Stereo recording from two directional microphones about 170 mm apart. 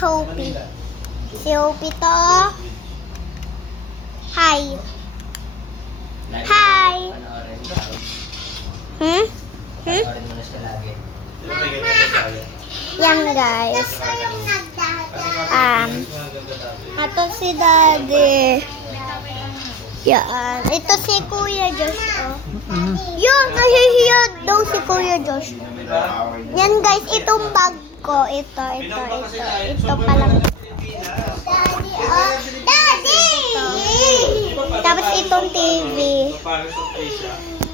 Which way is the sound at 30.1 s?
Centre (ahead or behind).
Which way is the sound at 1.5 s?
10° left (ahead or behind).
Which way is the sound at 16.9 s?
30° right (ahead or behind).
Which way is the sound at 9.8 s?
50° right (ahead or behind).